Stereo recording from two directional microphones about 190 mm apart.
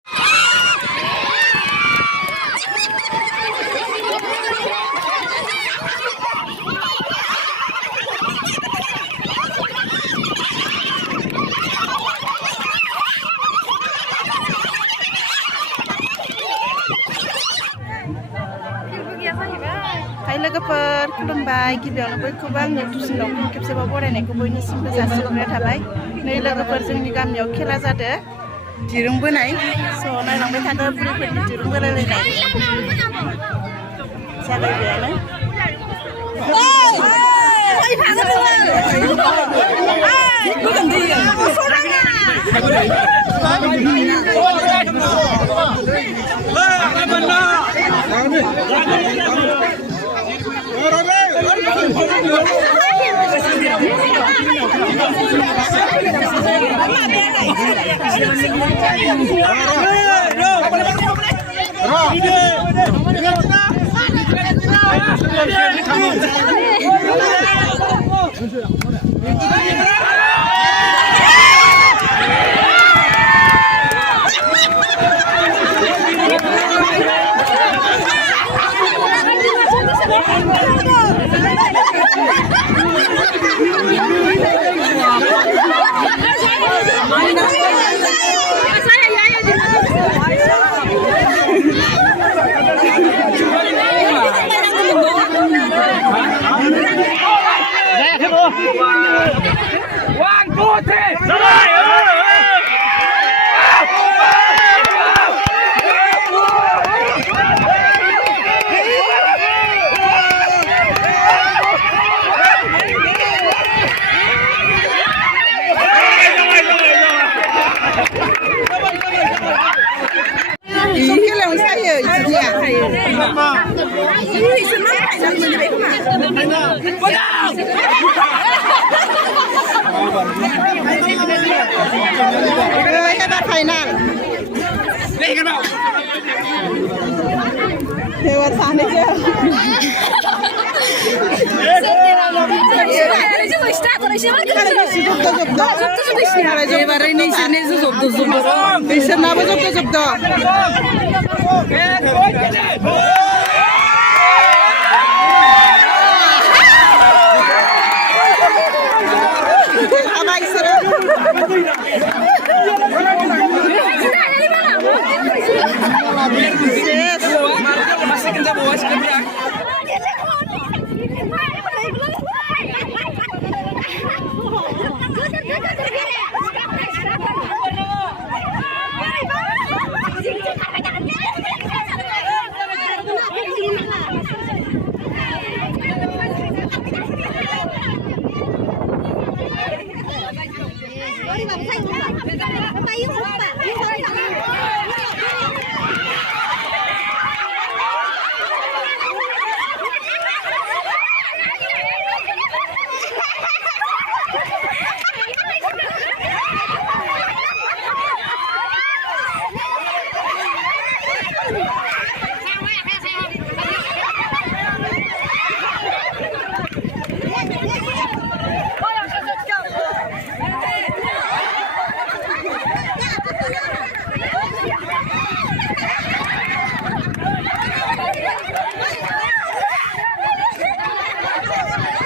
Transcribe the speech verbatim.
लोगोफोर खुलुमबाय गिबियावनो बयखौबो आंनि दुसिन न'खौ खेबसेबाव बरायनायखौ बयनिसिमबो जासिहरनाय थाबाय। नै लोगोफोर जोंनि गामियाव खेला जादों दिरुं बोनाय स' नायलांबाय थादों बुरैफोरनि दिरुं बोलायलायनाय जागायबायानो One, two, three. Lewat sana aja.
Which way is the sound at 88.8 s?
60° left (ahead or behind).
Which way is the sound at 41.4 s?
25° left (ahead or behind).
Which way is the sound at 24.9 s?
5° left (ahead or behind).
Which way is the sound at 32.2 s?
35° left (ahead or behind).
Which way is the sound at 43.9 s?
55° right (ahead or behind).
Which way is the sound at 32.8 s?
20° left (ahead or behind).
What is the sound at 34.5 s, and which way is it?
Speech, 10° right (ahead or behind).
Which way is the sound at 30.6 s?
10° right (ahead or behind).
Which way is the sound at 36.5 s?
30° left (ahead or behind).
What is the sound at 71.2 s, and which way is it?
Crowd, 40° left (ahead or behind).